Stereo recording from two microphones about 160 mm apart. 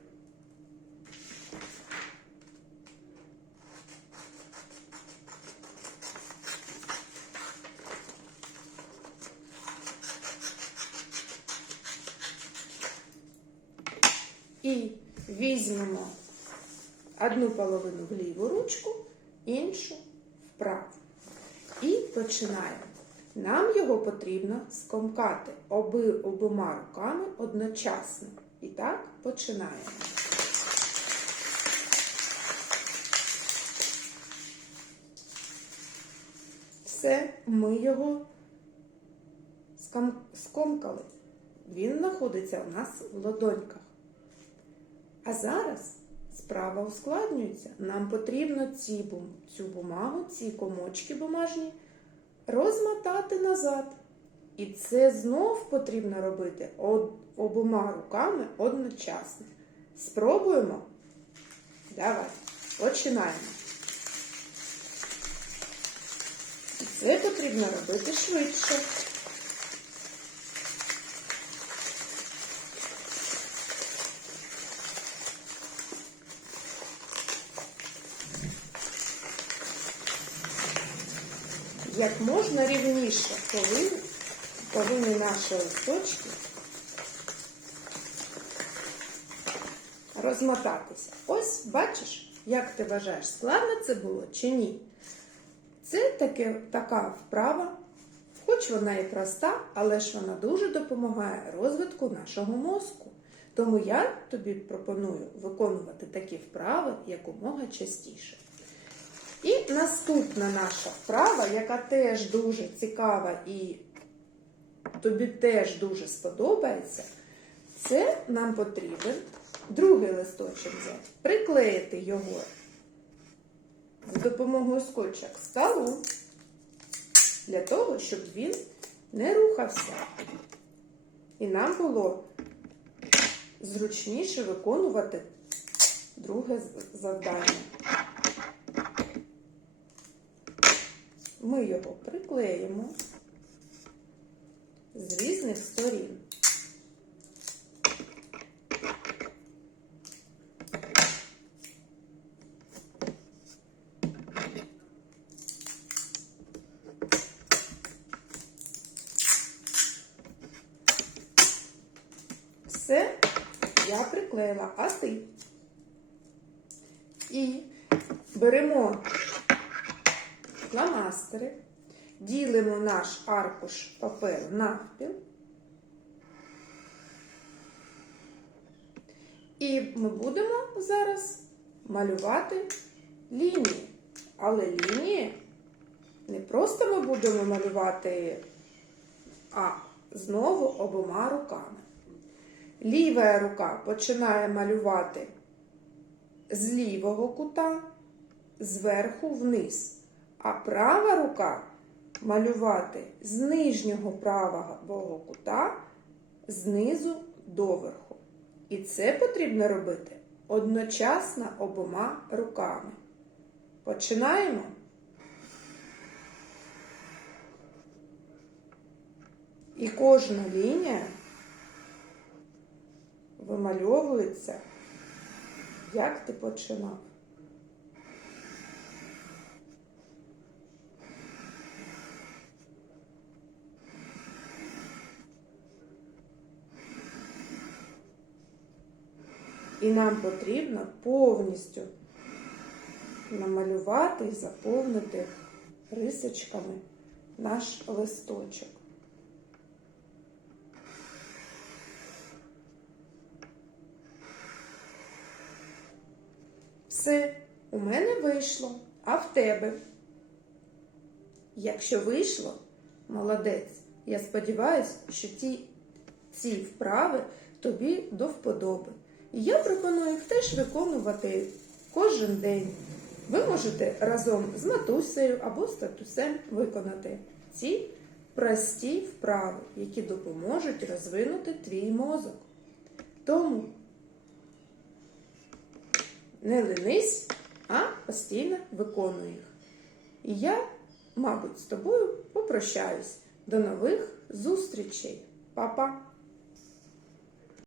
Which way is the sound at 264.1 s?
45° left (ahead or behind).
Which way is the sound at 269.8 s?
30° left (ahead or behind).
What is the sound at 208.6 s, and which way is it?
A woman's voice, 30° left (ahead or behind).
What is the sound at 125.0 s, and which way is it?
Speech, 30° left (ahead or behind).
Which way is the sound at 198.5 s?
30° left (ahead or behind).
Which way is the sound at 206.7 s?
30° left (ahead or behind).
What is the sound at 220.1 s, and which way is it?
A woman's voice, 30° left (ahead or behind).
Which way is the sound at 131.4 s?
30° left (ahead or behind).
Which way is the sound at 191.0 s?
45° left (ahead or behind).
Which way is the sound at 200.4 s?
40° left (ahead or behind).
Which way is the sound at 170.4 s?
35° left (ahead or behind).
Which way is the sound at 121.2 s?
35° left (ahead or behind).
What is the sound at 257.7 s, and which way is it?
A woman's voice, 35° left (ahead or behind).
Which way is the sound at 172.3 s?
30° left (ahead or behind).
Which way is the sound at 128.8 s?
30° left (ahead or behind).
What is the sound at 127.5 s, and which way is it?
Speech, 30° left (ahead or behind).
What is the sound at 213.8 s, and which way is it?
A woman's voice, 30° left (ahead or behind).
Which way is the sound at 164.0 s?
30° left (ahead or behind).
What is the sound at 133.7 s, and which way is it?
Speech, 25° left (ahead or behind).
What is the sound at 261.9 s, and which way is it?
A woman's voice, 40° left (ahead or behind).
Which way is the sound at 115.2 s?
40° left (ahead or behind).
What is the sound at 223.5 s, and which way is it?
A woman's voice, 30° left (ahead or behind).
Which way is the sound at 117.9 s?
30° left (ahead or behind).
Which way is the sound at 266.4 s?
30° left (ahead or behind).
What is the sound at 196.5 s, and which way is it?
A woman's voice, 30° left (ahead or behind).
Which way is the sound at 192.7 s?
30° left (ahead or behind).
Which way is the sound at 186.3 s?
30° left (ahead or behind).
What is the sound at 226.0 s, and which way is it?
A woman's voice, 30° left (ahead or behind).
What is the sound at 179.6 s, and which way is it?
A woman's voice, 30° left (ahead or behind).